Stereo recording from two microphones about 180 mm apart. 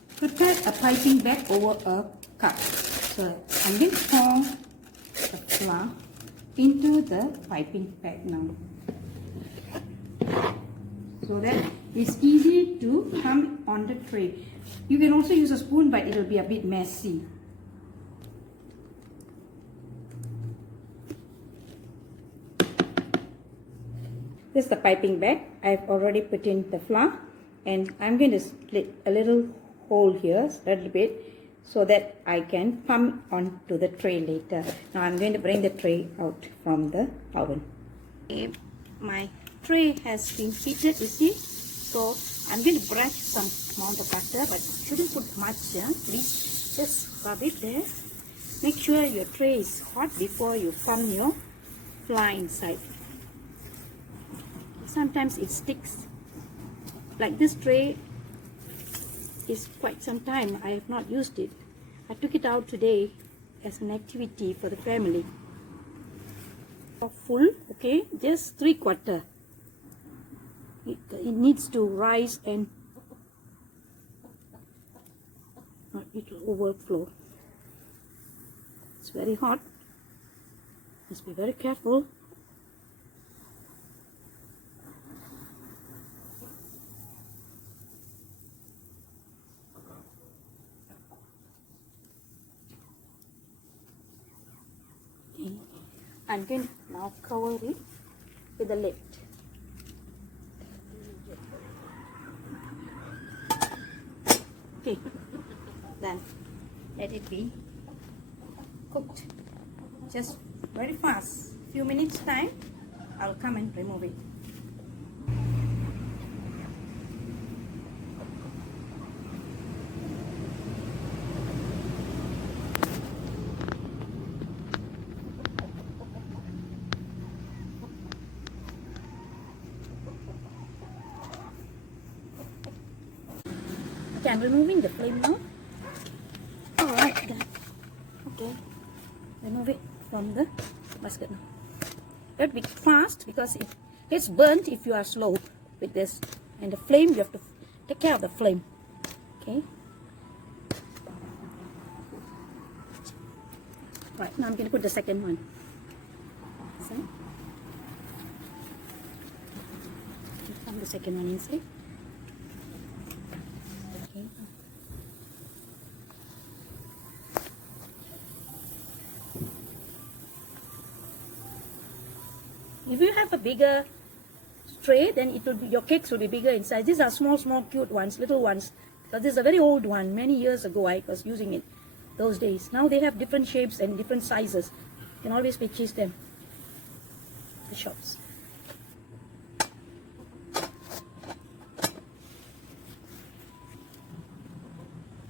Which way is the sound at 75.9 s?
40° right (ahead or behind).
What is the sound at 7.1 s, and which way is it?
A woman's voice, 65° right (ahead or behind).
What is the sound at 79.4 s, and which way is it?
A woman's voice, 35° right (ahead or behind).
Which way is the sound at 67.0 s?
45° right (ahead or behind).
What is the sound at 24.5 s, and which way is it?
A woman's voice, 40° right (ahead or behind).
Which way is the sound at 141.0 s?
50° right (ahead or behind).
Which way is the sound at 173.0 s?
65° right (ahead or behind).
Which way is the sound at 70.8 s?
25° right (ahead or behind).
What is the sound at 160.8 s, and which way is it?
Speech, 45° right (ahead or behind).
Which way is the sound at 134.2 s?
70° right (ahead or behind).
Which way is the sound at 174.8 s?
65° right (ahead or behind).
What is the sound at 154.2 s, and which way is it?
Speech, 70° right (ahead or behind).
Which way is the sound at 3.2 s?
70° right (ahead or behind).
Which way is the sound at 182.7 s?
65° right (ahead or behind).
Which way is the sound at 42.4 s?
40° right (ahead or behind).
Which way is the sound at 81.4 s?
35° right (ahead or behind).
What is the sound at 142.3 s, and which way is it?
A woman's voice, 50° right (ahead or behind).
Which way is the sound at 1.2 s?
55° right (ahead or behind).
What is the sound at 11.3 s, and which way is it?
A woman's voice, 55° right (ahead or behind).